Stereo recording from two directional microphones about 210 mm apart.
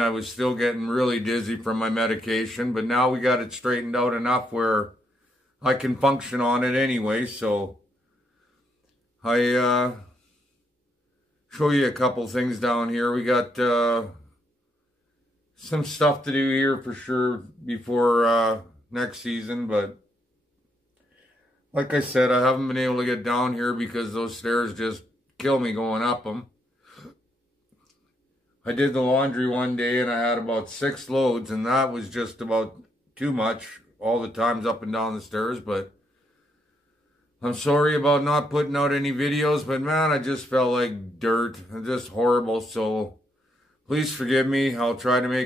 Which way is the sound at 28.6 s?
5° left (ahead or behind).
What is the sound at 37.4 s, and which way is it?
Speech, 5° left (ahead or behind).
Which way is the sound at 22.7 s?
Centre (ahead or behind).